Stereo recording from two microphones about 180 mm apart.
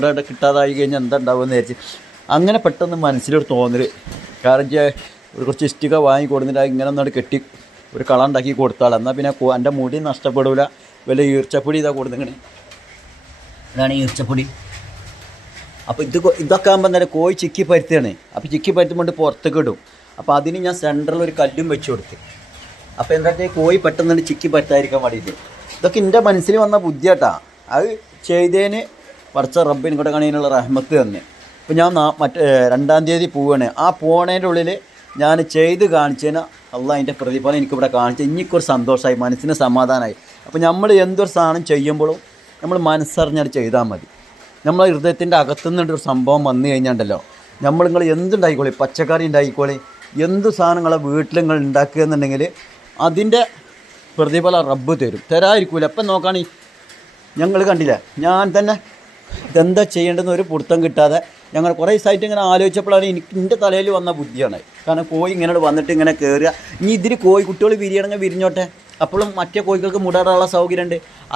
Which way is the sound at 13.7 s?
Centre (ahead or behind).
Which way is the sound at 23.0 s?
5° right (ahead or behind).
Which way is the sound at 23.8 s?
Centre (ahead or behind).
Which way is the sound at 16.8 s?
Centre (ahead or behind).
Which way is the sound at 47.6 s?
Centre (ahead or behind).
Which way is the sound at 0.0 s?
Centre (ahead or behind).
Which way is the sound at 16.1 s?
20° left (ahead or behind).